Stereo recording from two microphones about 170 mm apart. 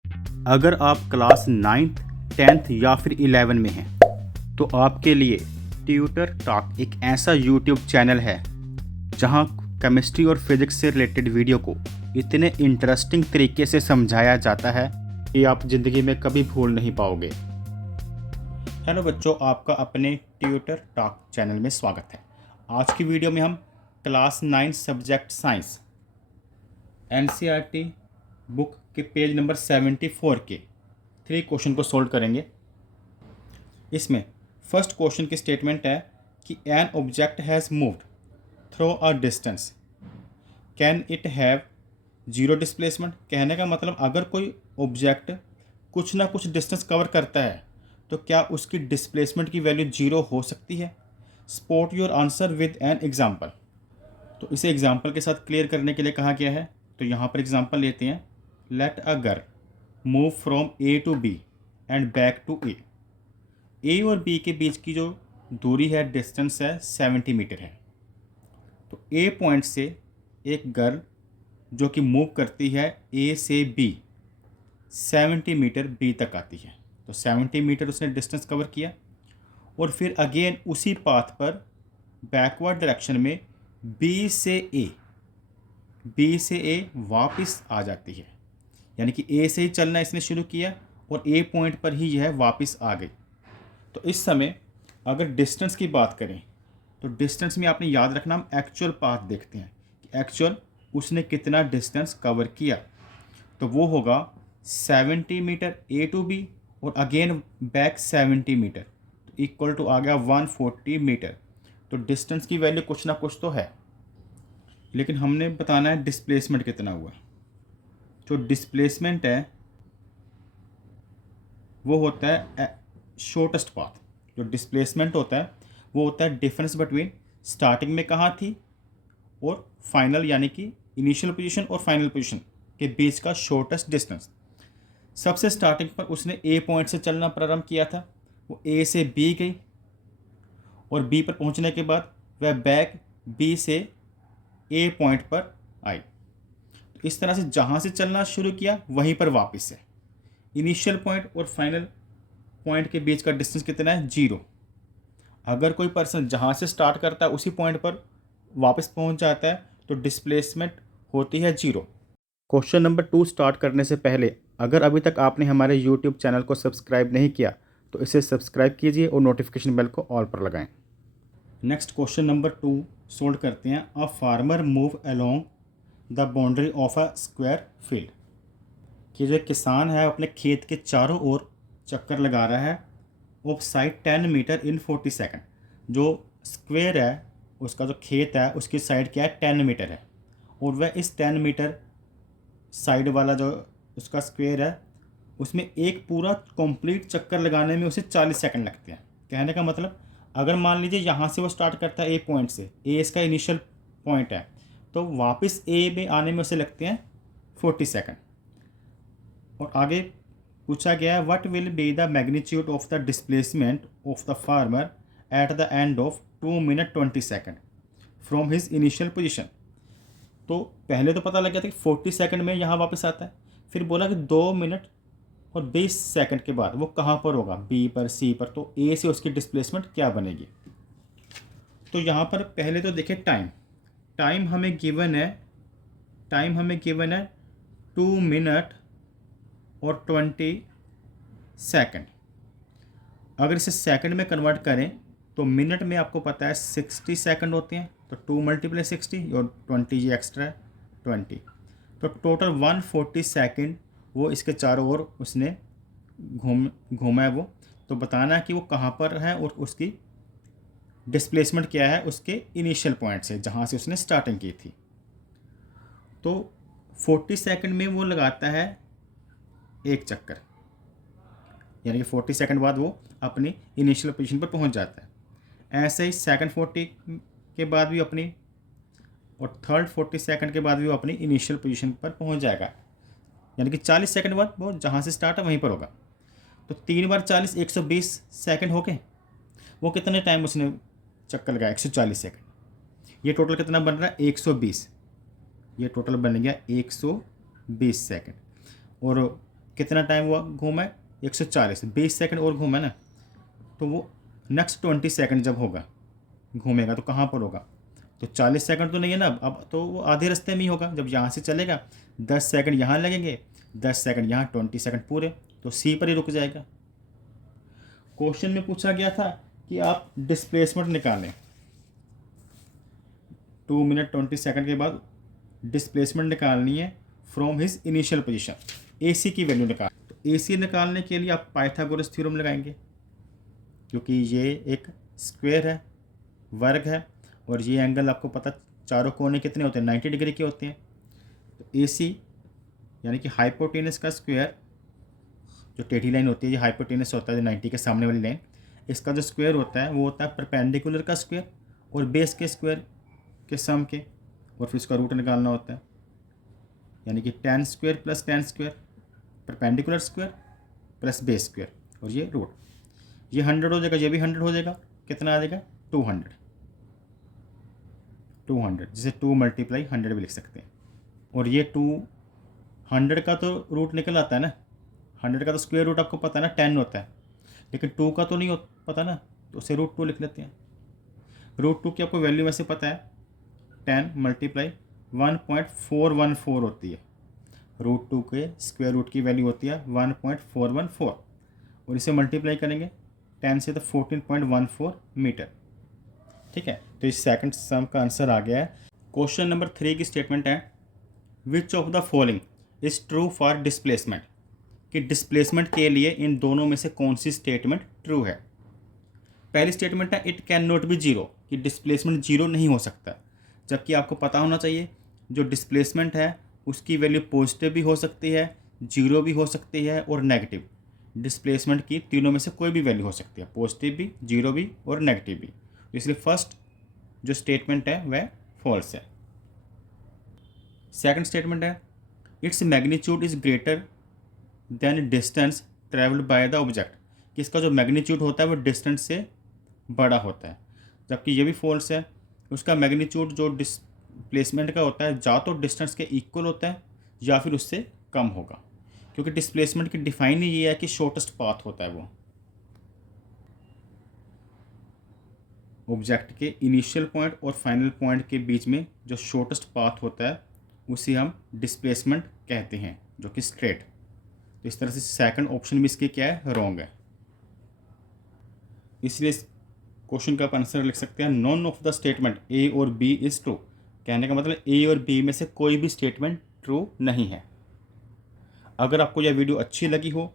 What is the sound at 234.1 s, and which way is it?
Speech, 85° left.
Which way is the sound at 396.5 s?
45° left (ahead or behind).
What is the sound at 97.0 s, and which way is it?
Speech, 55° left (ahead or behind).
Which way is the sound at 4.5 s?
10° right (ahead or behind).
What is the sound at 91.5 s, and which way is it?
Speech, 55° left (ahead or behind).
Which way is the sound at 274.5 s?
65° left (ahead or behind).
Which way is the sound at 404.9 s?
55° left (ahead or behind).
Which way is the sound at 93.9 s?
40° left (ahead or behind).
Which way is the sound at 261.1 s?
55° left (ahead or behind).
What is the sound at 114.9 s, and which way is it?
Speech, 50° left (ahead or behind).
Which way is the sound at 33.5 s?
45° left (ahead or behind).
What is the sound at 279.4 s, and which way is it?
Speech, 65° left (ahead or behind).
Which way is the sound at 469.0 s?
40° left (ahead or behind).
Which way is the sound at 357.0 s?
60° left (ahead or behind).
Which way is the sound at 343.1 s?
60° left (ahead or behind).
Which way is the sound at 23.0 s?
45° left (ahead or behind).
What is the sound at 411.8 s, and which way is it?
Speech, 40° left (ahead or behind).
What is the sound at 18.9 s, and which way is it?
Speech, 45° left (ahead or behind).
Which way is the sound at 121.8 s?
50° left (ahead or behind).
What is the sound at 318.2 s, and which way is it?
Speech, 65° left (ahead or behind).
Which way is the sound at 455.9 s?
60° left (ahead or behind).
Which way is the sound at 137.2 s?
40° left (ahead or behind).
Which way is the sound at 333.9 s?
60° left (ahead or behind).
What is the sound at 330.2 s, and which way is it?
Speech, 70° left (ahead or behind).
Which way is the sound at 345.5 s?
55° left (ahead or behind).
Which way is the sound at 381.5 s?
55° left (ahead or behind).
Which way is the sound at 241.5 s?
75° left (ahead or behind).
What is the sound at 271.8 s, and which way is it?
Speech, 65° left (ahead or behind).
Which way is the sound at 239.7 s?
80° left.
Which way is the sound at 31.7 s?
35° left (ahead or behind).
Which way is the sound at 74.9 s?
45° left (ahead or behind).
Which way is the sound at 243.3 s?
70° left (ahead or behind).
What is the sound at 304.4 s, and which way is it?
Speech, 60° left (ahead or behind).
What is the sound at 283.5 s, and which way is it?
Speech, 60° left (ahead or behind).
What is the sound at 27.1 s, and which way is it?
Speech, 55° left (ahead or behind).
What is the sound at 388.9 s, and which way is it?
Speech, 50° left (ahead or behind).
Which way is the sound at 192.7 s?
40° left (ahead or behind).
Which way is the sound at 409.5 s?
60° left (ahead or behind).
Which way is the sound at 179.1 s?
30° left (ahead or behind).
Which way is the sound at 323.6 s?
45° left (ahead or behind).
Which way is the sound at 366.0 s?
55° left (ahead or behind).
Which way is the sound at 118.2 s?
50° left (ahead or behind).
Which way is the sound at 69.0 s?
50° left (ahead or behind).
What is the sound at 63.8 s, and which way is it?
Speech, 50° left (ahead or behind).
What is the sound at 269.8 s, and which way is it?
Speech, 65° left (ahead or behind).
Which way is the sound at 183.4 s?
50° left (ahead or behind).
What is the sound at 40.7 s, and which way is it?
Speech, 40° left (ahead or behind).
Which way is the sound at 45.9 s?
45° left (ahead or behind).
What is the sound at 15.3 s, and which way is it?
Speech, 25° right (ahead or behind).